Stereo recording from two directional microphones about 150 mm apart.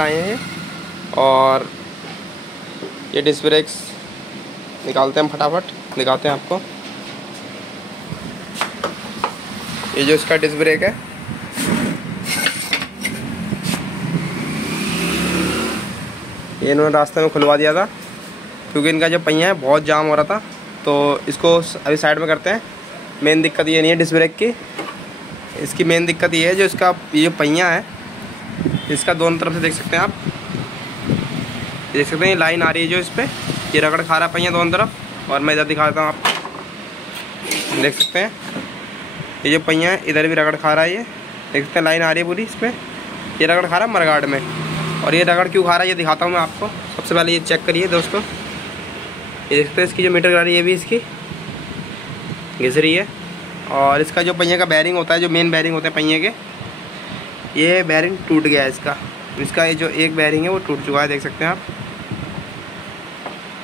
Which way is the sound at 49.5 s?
20° left (ahead or behind).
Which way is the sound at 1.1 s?
5° left (ahead or behind).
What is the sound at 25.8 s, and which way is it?
Speech, 5° left (ahead or behind).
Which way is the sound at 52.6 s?
10° left (ahead or behind).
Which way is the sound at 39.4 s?
Centre (ahead or behind).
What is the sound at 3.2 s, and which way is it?
Speech, centre (ahead or behind).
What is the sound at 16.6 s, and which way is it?
A man's voice, 25° left (ahead or behind).